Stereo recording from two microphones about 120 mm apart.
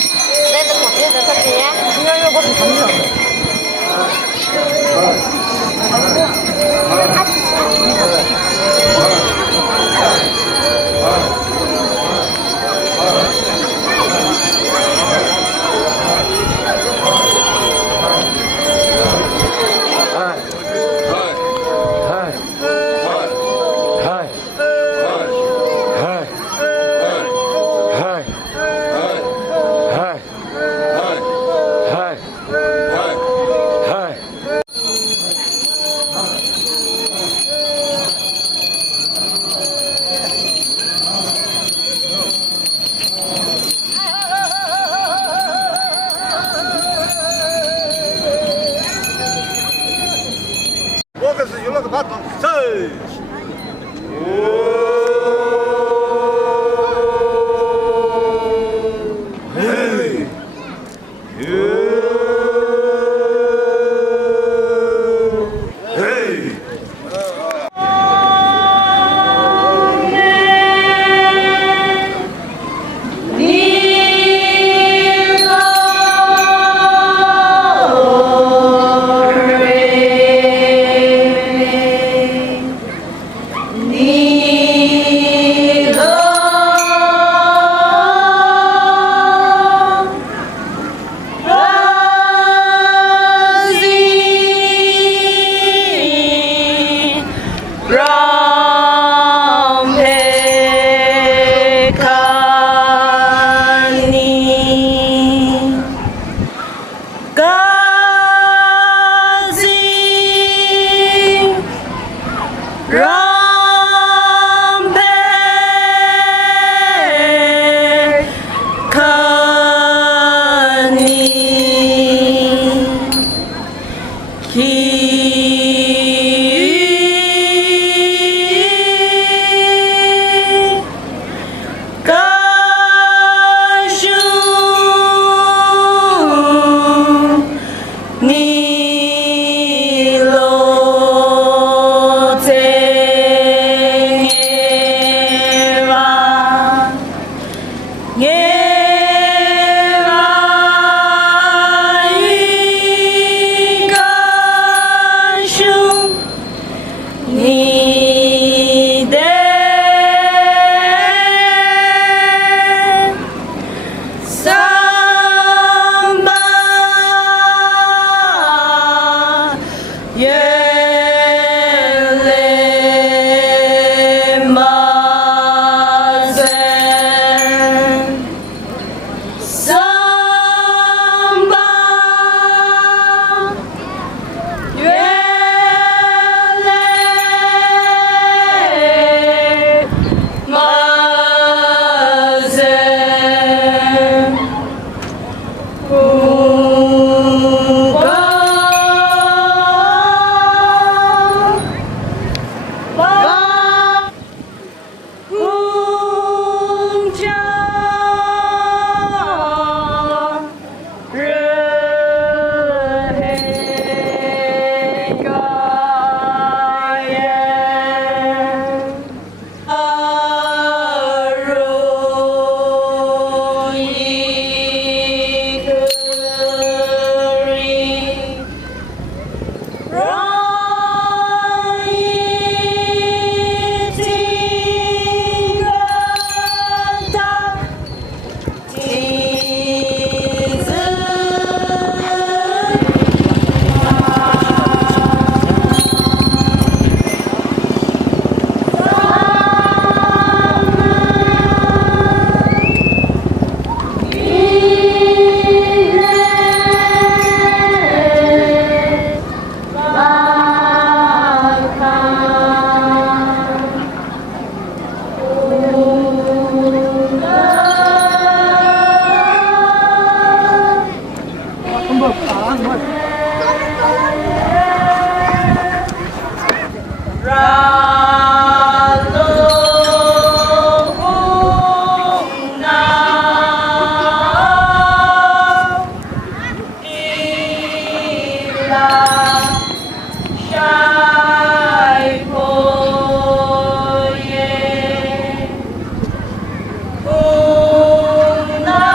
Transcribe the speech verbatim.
Đây là một thiên là thật gì nhá. Nhớ nhớ có thể sống được.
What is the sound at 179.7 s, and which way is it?
Singing, 40° left (ahead or behind).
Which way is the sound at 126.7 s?
25° left (ahead or behind).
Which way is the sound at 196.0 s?
35° left (ahead or behind).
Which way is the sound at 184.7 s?
45° left (ahead or behind).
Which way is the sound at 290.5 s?
Centre (ahead or behind).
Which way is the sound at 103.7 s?
25° left (ahead or behind).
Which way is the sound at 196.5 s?
20° left (ahead or behind).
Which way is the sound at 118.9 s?
20° left (ahead or behind).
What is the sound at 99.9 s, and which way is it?
Mantra, 10° left (ahead or behind).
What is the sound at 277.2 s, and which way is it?
Choir, centre (ahead or behind).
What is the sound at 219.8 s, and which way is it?
Chant, 5° left (ahead or behind).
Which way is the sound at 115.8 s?
25° left (ahead or behind).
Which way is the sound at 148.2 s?
15° left (ahead or behind).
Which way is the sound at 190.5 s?
35° left (ahead or behind).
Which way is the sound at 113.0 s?
20° left (ahead or behind).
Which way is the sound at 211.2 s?
5° right (ahead or behind).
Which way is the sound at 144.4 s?
20° left (ahead or behind).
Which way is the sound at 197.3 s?
25° left (ahead or behind).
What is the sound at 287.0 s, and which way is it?
Music, centre (ahead or behind).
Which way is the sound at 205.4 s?
Centre (ahead or behind).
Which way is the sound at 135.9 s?
20° left (ahead or behind).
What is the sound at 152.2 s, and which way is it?
Choir, 20° left (ahead or behind).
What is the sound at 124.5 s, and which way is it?
Mantra, 20° left (ahead or behind).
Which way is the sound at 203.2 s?
45° left (ahead or behind).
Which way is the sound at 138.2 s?
15° left (ahead or behind).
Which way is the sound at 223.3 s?
10° left (ahead or behind).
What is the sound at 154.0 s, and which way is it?
Music, 20° left (ahead or behind).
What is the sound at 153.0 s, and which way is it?
Mantra, 20° left (ahead or behind).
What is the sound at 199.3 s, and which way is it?
Singing, 25° left (ahead or behind).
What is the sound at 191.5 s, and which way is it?
Chant, 40° left (ahead or behind).